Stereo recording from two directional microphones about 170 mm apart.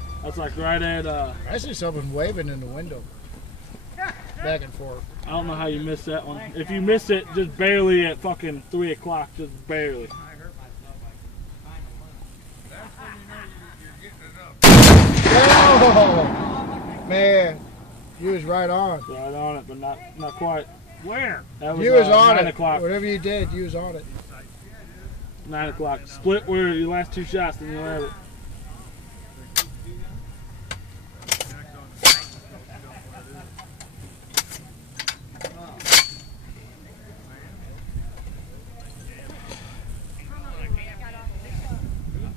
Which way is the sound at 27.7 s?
40° left (ahead or behind).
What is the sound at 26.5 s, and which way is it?
Speech, 70° left (ahead or behind).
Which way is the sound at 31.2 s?
55° left (ahead or behind).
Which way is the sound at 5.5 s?
50° left (ahead or behind).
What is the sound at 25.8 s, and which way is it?
Speech, 50° left (ahead or behind).